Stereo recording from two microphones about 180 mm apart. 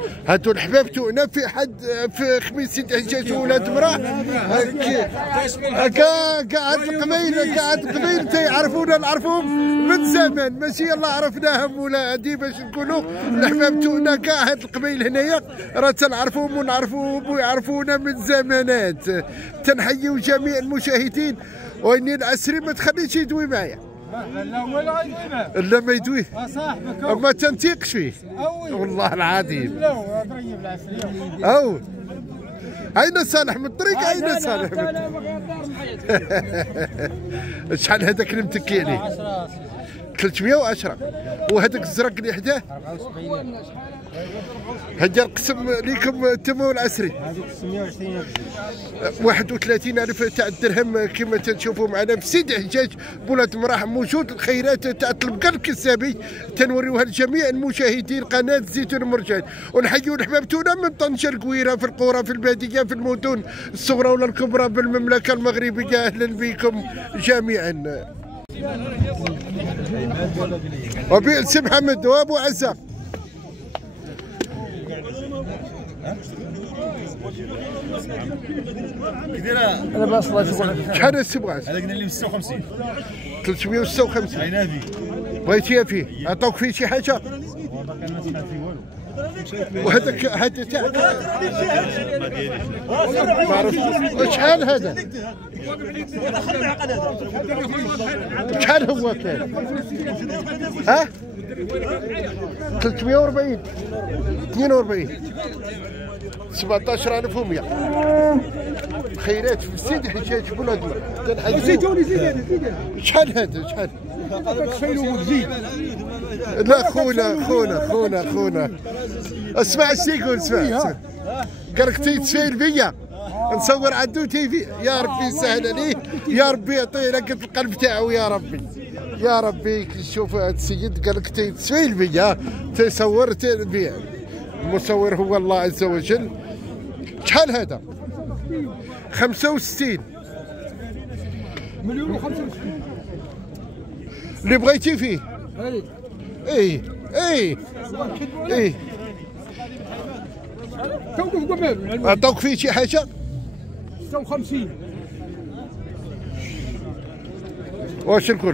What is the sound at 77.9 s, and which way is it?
Speech, 50° right (ahead or behind).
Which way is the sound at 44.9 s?
5° right (ahead or behind).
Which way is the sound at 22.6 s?
15° right (ahead or behind).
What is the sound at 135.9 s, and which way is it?
A man's voice, 5° right (ahead or behind).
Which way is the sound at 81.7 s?
60° right (ahead or behind).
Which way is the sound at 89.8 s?
10° left (ahead or behind).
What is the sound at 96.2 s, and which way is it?
Speech, 60° right (ahead or behind).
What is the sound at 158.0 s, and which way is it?
A man's voice, 10° right (ahead or behind).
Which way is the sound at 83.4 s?
Centre (ahead or behind).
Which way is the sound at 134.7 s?
10° right (ahead or behind).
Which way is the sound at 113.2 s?
30° right (ahead or behind).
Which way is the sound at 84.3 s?
55° right (ahead or behind).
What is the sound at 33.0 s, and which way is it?
A man's voice, 20° right (ahead or behind).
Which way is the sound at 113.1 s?
45° right (ahead or behind).